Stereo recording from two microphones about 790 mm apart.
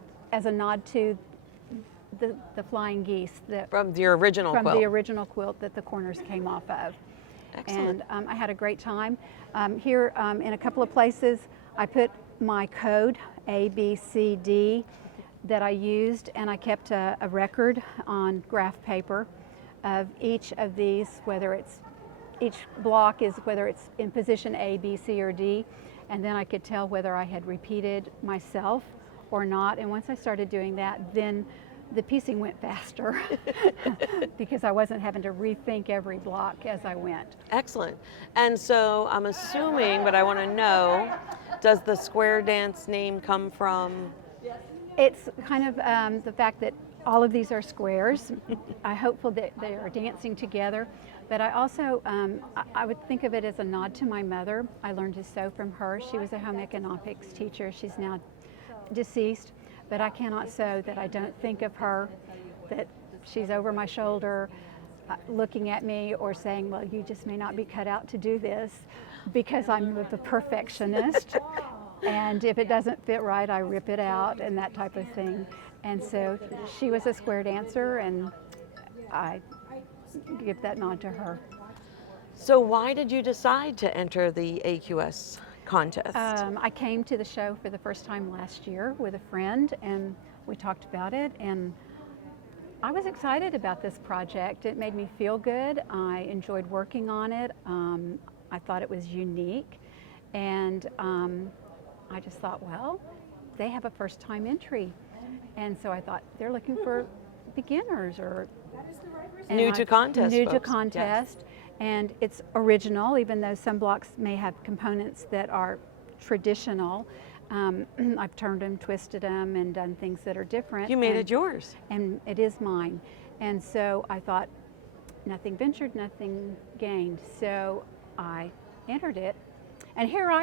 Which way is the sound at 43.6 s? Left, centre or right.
Left.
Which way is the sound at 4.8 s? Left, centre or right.
Right.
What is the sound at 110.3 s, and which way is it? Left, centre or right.
A woman's voice, right.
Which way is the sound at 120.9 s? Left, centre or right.
Left.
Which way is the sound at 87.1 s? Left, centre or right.
Right.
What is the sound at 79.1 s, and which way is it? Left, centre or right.
Speech, right.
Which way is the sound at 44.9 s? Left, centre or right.
Right.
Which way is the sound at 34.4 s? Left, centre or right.
Right.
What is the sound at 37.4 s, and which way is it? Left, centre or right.
A woman's voice, left.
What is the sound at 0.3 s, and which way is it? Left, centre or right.
Speech, right.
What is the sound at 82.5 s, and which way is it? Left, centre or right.
Speech, left.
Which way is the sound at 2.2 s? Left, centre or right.
Right.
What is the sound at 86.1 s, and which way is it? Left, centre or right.
Speech, right.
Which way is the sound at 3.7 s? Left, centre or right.
Left.